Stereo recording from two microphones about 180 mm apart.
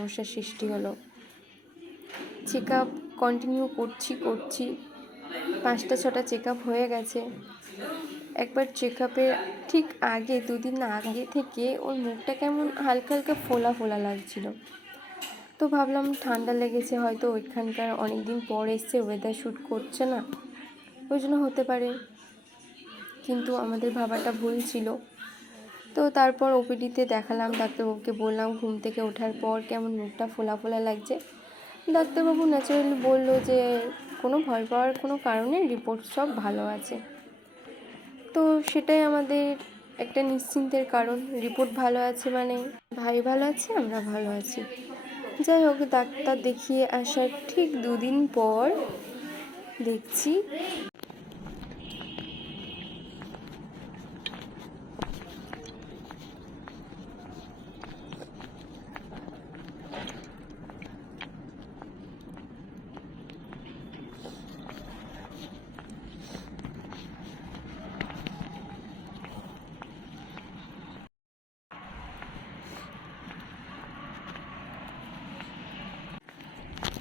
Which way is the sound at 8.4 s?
15° right (ahead or behind).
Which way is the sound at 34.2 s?
5° right (ahead or behind).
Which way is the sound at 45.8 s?
15° left (ahead or behind).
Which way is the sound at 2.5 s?
15° right (ahead or behind).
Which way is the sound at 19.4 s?
10° right (ahead or behind).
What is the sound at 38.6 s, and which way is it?
A woman's voice, 15° right (ahead or behind).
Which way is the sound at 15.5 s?
15° right (ahead or behind).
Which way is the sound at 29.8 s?
10° right (ahead or behind).